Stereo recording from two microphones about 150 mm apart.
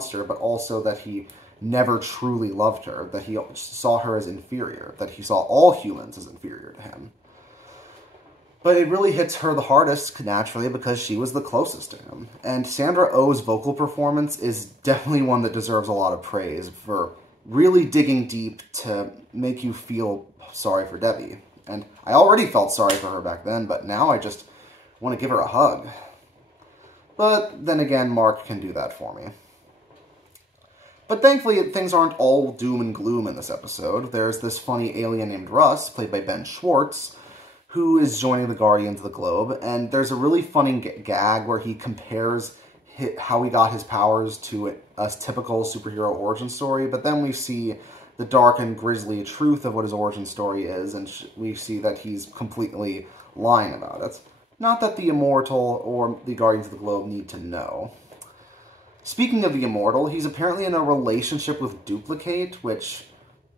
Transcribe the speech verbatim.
monster, but also that he never truly loved her, that he saw her as inferior, that he saw all humans as inferior to him. But it really hits her the hardest, naturally, because she was the closest to him. And Sandra Oh's vocal performance is definitely one that deserves a lot of praise for really digging deep to make you feel sorry for Debbie. And I already felt sorry for her back then, but now I just want to give her a hug. But then again, Mark can do that for me. But thankfully, things aren't all doom and gloom in this episode. There's this funny alien named Russ, played by Ben Schwartz, who is joining the Guardians of the Globe, and there's a really funny gag where he compares his, how he got his powers to a, a typical superhero origin story, but then we see the dark and grisly truth of what his origin story is, and we see that he's completely lying about it. Not that the Immortal or the Guardians of the Globe need to know. Speaking of the Immortal, he's apparently in a relationship with Duplicate, which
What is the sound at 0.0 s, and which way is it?
Speech, 20° right (ahead or behind).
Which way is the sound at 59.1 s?
20° right (ahead or behind).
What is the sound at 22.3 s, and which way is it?
Speech, 20° right (ahead or behind).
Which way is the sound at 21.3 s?
20° right (ahead or behind).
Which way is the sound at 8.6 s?
20° right (ahead or behind).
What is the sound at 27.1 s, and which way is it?
Speech, 20° right (ahead or behind).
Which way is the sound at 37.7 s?
20° right (ahead or behind).